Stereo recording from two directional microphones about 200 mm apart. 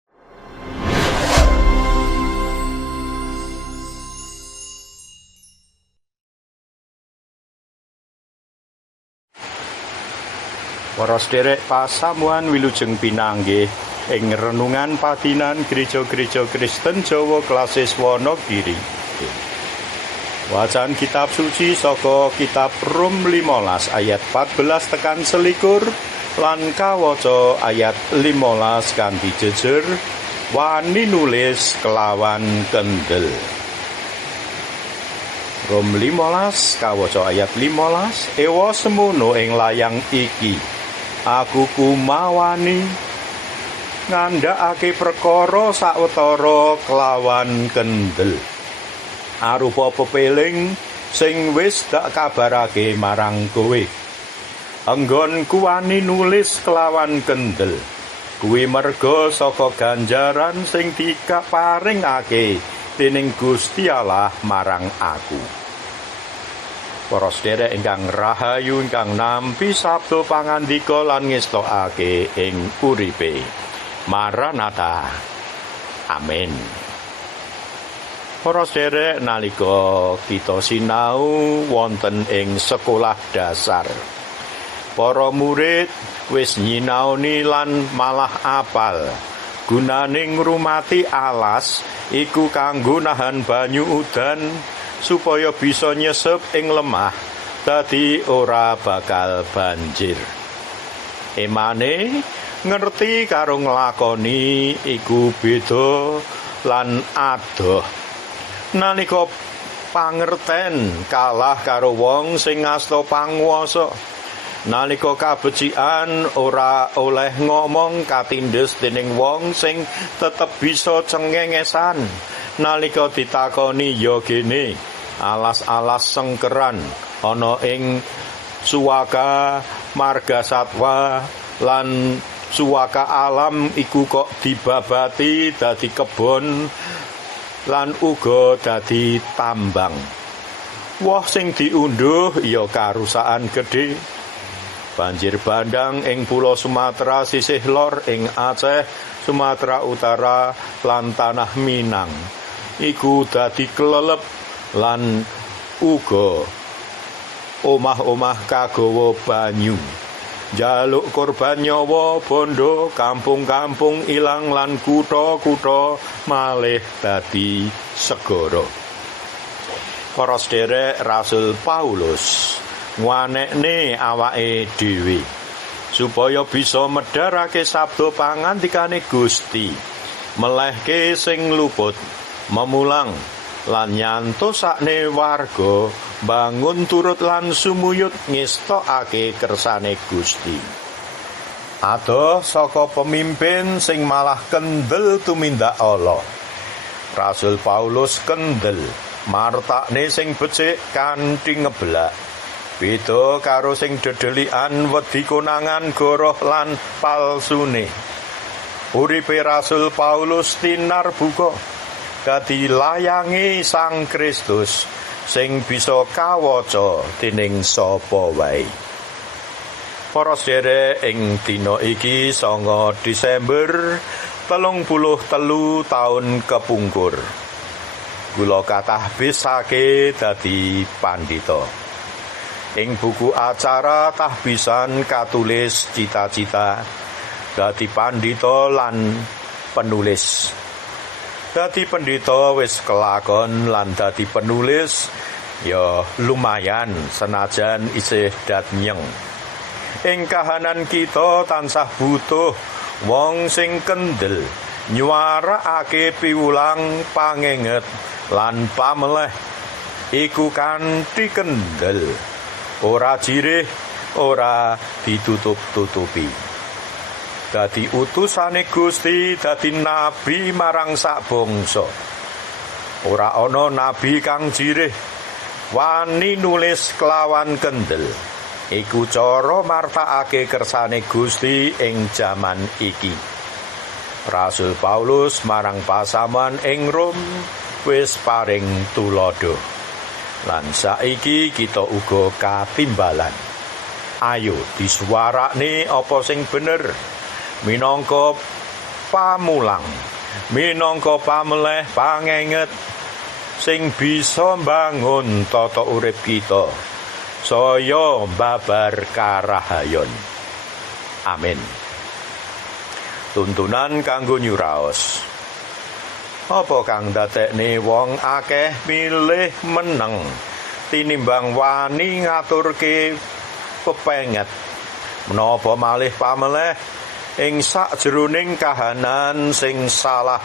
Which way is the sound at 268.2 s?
15° left (ahead or behind).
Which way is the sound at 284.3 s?
20° left (ahead or behind).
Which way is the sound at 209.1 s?
10° left (ahead or behind).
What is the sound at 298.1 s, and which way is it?
A man's voice, 10° left (ahead or behind).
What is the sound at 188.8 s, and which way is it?
Speech, 15° left (ahead or behind).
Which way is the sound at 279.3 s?
25° left (ahead or behind).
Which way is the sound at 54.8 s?
10° left (ahead or behind).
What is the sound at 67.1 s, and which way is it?
Speech, 15° left (ahead or behind).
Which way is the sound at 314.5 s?
20° left (ahead or behind).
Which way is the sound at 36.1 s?
10° left (ahead or behind).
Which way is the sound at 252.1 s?
45° left (ahead or behind).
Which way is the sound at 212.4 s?
15° left (ahead or behind).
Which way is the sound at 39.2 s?
10° left (ahead or behind).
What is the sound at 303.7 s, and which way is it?
A man's voice, 5° left (ahead or behind).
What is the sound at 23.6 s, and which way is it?
Speech, 5° left (ahead or behind).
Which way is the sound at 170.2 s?
10° left (ahead or behind).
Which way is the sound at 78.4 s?
10° left (ahead or behind).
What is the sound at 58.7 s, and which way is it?
Speech, 10° left (ahead or behind).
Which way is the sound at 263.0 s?
15° left (ahead or behind).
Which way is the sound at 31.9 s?
5° left (ahead or behind).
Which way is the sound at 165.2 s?
15° left (ahead or behind).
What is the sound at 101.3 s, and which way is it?
Speech, 10° left (ahead or behind).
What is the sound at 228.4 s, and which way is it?
A man's voice, 15° left (ahead or behind).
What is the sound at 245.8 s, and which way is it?
Speech, 45° left (ahead or behind).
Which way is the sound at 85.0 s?
10° left (ahead or behind).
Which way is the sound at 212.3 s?
10° left (ahead or behind).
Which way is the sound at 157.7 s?
15° left (ahead or behind).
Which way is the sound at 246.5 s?
15° left (ahead or behind).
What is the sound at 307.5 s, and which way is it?
Speech, 5° left (ahead or behind).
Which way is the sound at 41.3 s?
5° left (ahead or behind).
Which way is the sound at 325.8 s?
20° left (ahead or behind).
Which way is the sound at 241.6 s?
15° left (ahead or behind).